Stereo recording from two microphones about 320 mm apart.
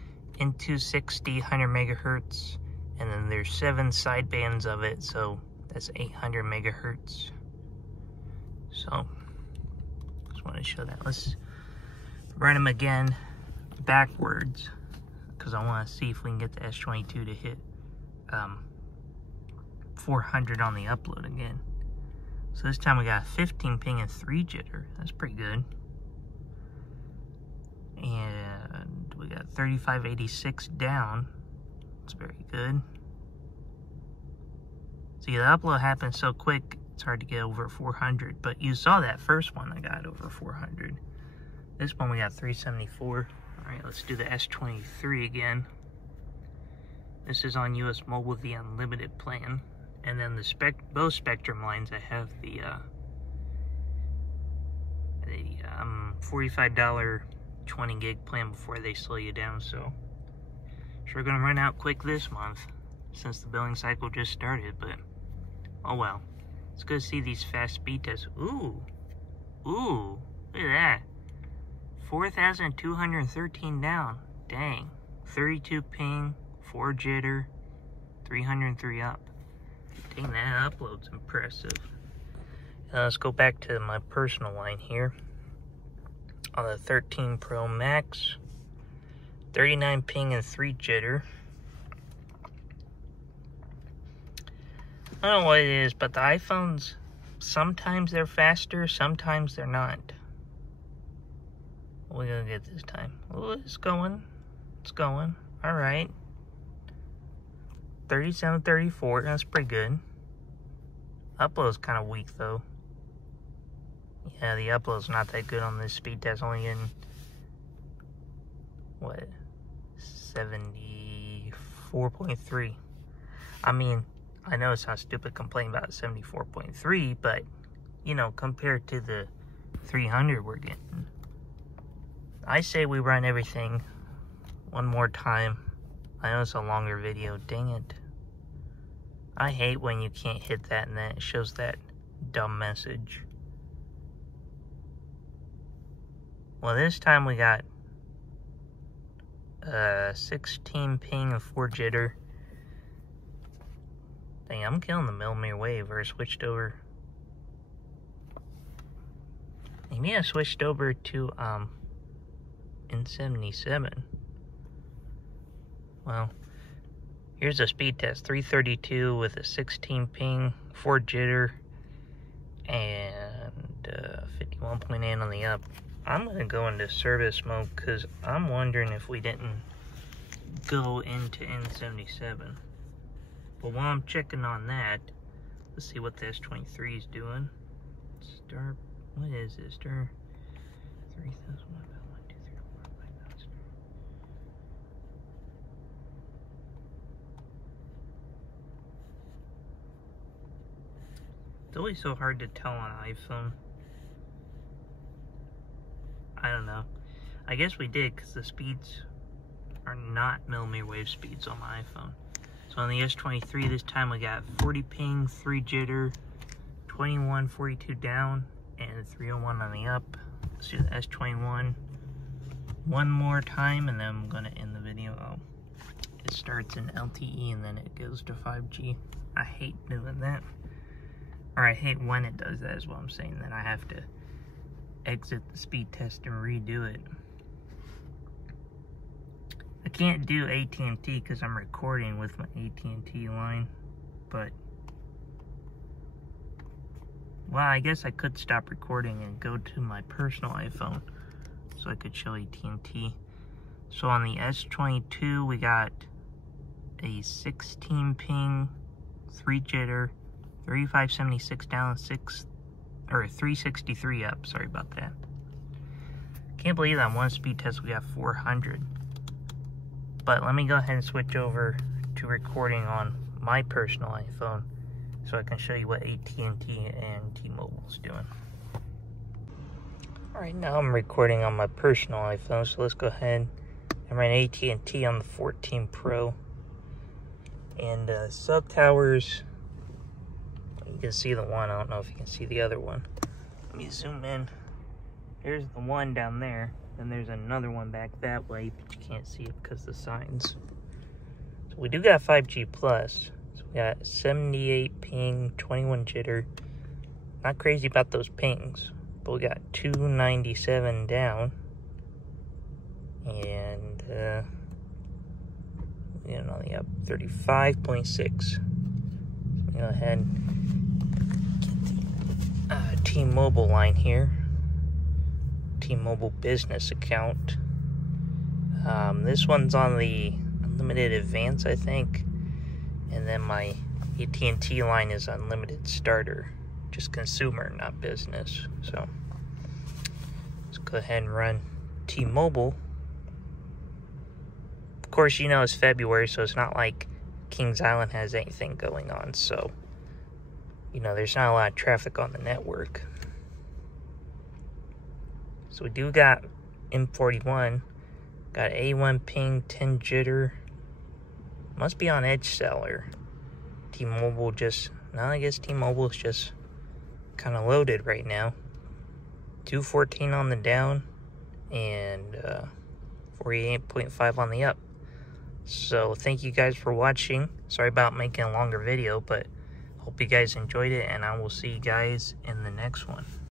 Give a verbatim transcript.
in two sixty, one hundred megahertz, and then there's seven sidebands of it, so that's eight hundred megahertz. So just want to show that. Let's run them again backwards, because I want to see if we can get the S twenty-two to hit um, four hundred on the upload again. So this time we got fifteen ping and three jitter. That's pretty good. And we got thirty-five eighty-six down. That's very good. See, the upload happened so quick, it's hard to get over four hundred. But you saw that first one that got over four hundred. This one we got three seventy-four. All right, let's do the S twenty-three again. This is on U S Mobile, the unlimited plan. And then the spec, both Spectrum lines, I have the uh, the um, forty-five dollar twenty gig plan before they slow you down. So sure gonna run out quick this month since the billing cycle just started, but oh well. Let's go see these fast speed tests. Ooh, ooh, look at that. four thousand two hundred thirteen down. Dang. thirty-two ping, four jitter, three hundred three up. Dang, that upload's impressive. Uh, let's go back to my personal line here. On the thirteen Pro Max, thirty-nine ping and three jitter. I don't know what it is, but the iPhones, sometimes they're faster, sometimes they're not. What are we gonna get this time? Oh, it's going. It's going. Alright. thirty-seven thirty-four, that's pretty good. Upload's kind of weak though. Yeah, the upload's not that good on this speed test, only in what, seventy-four point three. I mean, I know it sounds stupid complaining about seventy-four point three, but you know, compared to the three hundred we're getting, I say we run everything one more time. I know it's a longer video, dang it. I hate when you can't hit that and then it shows that dumb message. Well, this time we got uh, sixteen ping and four jitter. Dang, I'm killing the millimeter wave, or I switched over. Maybe I switched over to um N seventy-seven. Well, here's a speed test, three thirty-two with a sixteen ping, four jitter, and uh, fifty-one point eight on the up. I'm gonna go into service mode because I'm wondering if we didn't go into N seventy-seven. But while I'm checking on that, let's see what the S twenty-three is doing. Star, what is this? Star three thousand one, one, two, three, four, five thousand. It's always so hard to tell on iPhone. I don't know. I guess we did, because the speeds are not millimeter wave speeds on my iPhone. So on the S twenty-three this time we got forty ping, three jitter, twenty-one forty-two down, and three oh one on the up. Let's do the S twenty-one one more time, and then I'm going to end the video. Oh, it starts in L T E and then it goes to five G. I hate doing that. Or I hate when it does that is what I'm saying, that I have to exit the speed test and redo it. I can't do A T and T because I'm recording with my A T and T line, but well, I guess I could stop recording and go to my personal iPhone so I could show A T and T. So on the S twenty-two we got a sixteen ping, three jitter, thirty-five seventy-six down, six or three sixty-three up. Sorry about that. Can't believe that on one speed test we got four hundred. But let me go ahead and switch over to recording on my personal iPhone so I can show you what A T and T and T-Mobile is doing. Alright, now I'm recording on my personal iPhone, so let's go ahead and run A T and T on the fourteen Pro. And uh, sub towers, you can see the one, I don't know if you can see the other one. Let me zoom in. Here's the one down there. And there's another one back that way, but you can't see it because of the signs. So we do got five G plus. So we got seventy-eight ping, twenty-one jitter. Not crazy about those pings, but we got two ninety-seven down. And uh, you know, the up thirty-five point six. Go ahead and get the uh, T-Mobile line here. T-Mobile business account. Um, this one's on the unlimited advance, I think, and then my A T and T line is unlimited starter, just consumer, not business. So let's go ahead and run T-Mobile. Of course, you know it's February, so it's not like Kings Island has anything going on, so you know there's not a lot of traffic on the network. So we do got M forty-one, got A one ping, ten jitter. Must be on Edge Seller. T-Mobile just, no, I guess T-Mobile is just kind of loaded right now. two fourteen on the down and uh, forty-eight point five on the up. So thank you guys for watching. Sorry about making a longer video, but hope you guys enjoyed it, and I will see you guys in the next one.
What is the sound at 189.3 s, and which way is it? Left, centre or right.
Speech, centre.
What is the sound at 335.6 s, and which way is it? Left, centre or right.
Speech, centre.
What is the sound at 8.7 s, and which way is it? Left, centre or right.
Speech, centre.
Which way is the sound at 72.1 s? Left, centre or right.
Centre.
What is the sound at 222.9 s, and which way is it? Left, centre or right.
Speech, centre.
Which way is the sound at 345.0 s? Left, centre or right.
Centre.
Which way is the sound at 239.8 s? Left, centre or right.
Centre.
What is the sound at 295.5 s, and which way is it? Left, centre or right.
Speech, centre.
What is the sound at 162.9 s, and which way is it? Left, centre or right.
Speech, centre.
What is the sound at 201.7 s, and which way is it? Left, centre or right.
Speech, centre.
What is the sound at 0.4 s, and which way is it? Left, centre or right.
Speech, centre.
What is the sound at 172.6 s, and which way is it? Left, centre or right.
Speech, centre.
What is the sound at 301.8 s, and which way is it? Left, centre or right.
Speech, centre.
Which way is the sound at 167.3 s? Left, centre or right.
Centre.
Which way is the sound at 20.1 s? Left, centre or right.
Centre.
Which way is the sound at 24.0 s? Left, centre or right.
Centre.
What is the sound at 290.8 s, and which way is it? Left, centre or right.
Speech, centre.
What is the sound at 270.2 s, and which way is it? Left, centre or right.
Speech, centre.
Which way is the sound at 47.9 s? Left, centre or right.
Centre.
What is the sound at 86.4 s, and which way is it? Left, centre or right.
Speech, centre.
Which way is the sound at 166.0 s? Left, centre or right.
Centre.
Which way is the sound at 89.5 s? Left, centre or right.
Centre.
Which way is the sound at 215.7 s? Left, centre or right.
Centre.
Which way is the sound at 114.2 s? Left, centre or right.
Centre.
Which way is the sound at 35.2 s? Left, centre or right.
Centre.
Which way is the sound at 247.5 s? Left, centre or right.
Centre.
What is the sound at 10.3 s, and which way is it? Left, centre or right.
Speech, centre.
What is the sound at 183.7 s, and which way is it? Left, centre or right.
Speech, centre.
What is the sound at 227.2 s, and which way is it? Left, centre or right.
Speech, left.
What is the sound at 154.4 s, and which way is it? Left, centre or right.
Speech, centre.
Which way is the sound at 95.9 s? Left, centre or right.
Centre.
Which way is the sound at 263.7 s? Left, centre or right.
Centre.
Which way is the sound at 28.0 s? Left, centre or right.
Centre.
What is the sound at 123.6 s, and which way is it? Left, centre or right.
Speech, centre.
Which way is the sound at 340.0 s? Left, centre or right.
Centre.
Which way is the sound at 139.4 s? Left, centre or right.
Centre.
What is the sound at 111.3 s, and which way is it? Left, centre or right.
Speech, centre.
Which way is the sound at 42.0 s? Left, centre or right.
Centre.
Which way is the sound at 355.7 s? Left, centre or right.
Centre.